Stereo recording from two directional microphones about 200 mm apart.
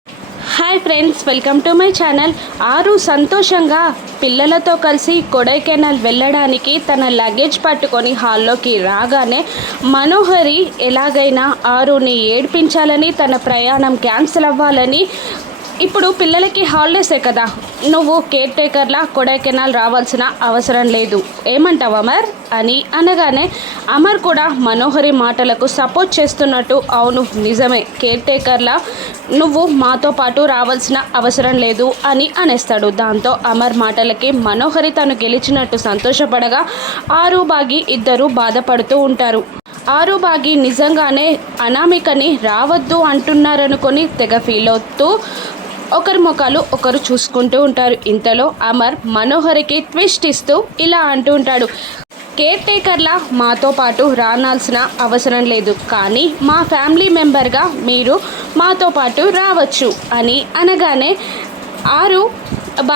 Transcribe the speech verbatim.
Hi friends, welcome to my channel. ఆరు సంతోషంగా పిల్లలతో కలిసి కొడైకెనాల్ వెళ్ళడానికి తన లగేజ్ పట్టుకొని హాల్లోకి రాగానే మనోహరి ఎలాగైనా ఆరుని ఏడ్పించాలని, తన ప్రయాణం క్యాన్సిల్ అవ్వాలని, ఇప్పుడు పిల్లలకి హాలిడేసే కదా, నువ్వు కేర్ టేకర్లా కొడైకెనాల్ రావాల్సిన అవసరం లేదు, ఏమంటావు అమర్ అని అనగానే అమర్ కూడా మనోహరి మాటలకు సపోర్ట్ చేస్తున్నట్టు, అవును నిజమే, కేర్ టేకర్లా నువ్వు మాతో పాటు రావాల్సిన అవసరం లేదు అని అనేస్తాడు. దాంతో అమర్ మాటలకి మనోహరి తను గెలిచినట్టు సంతోషపడగా ఆరు బాగి ఇద్దరు బాధపడుతూ ఉంటారు. ఆరు బాగి నిజంగానే అనామికని రావద్దు అంటున్నారనుకొని తెగ ఫీల్ అవుతూ ఒకరి ముఖాలు ఒకరు చూసుకుంటూ ఉంటారు. ఇంతలో అమర్ మనోహరికి ట్విస్ట్ ఇస్తూ ఇలా అంటూ ఉంటాడు, కేర్ టేకర్లా మాతో పాటు రానాల్సిన అవసరం లేదు, కానీ మా ఫ్యామిలీ మెంబర్గా మీరు మాతో పాటు రావచ్చు అని అనగానే ఆరు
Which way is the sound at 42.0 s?
20° right (ahead or behind).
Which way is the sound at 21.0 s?
20° right (ahead or behind).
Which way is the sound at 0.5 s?
25° right (ahead or behind).